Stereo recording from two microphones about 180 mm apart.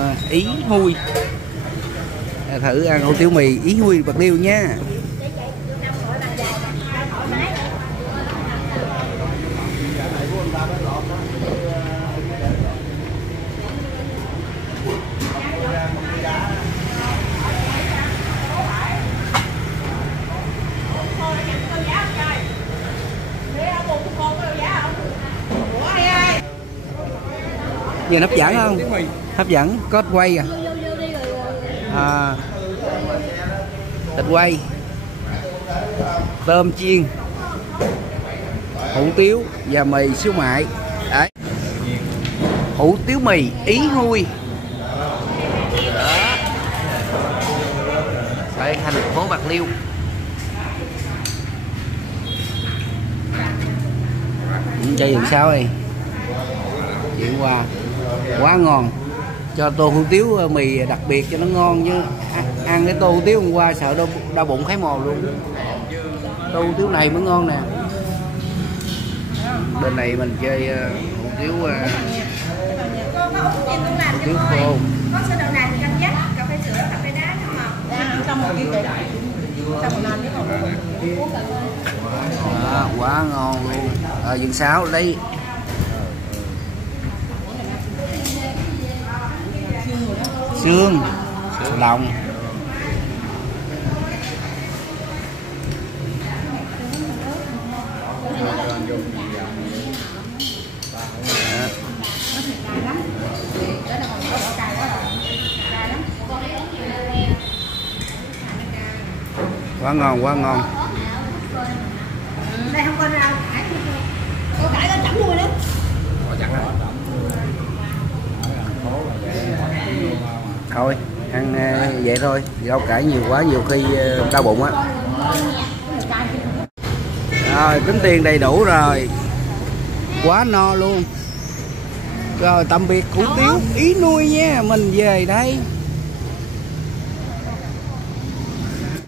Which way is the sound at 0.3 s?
35° right (ahead or behind).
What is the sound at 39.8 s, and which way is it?
Speech, 25° right (ahead or behind).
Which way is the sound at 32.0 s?
35° right (ahead or behind).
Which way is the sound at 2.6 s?
55° right (ahead or behind).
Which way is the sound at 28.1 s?
35° right (ahead or behind).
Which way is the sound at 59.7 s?
50° right (ahead or behind).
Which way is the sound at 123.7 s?
20° left (ahead or behind).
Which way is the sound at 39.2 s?
40° right (ahead or behind).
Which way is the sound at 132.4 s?
45° right (ahead or behind).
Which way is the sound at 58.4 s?
60° right (ahead or behind).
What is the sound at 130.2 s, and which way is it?
Speech, 45° right (ahead or behind).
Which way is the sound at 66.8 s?
25° left (ahead or behind).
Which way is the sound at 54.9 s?
35° right (ahead or behind).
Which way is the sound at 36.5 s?
40° right (ahead or behind).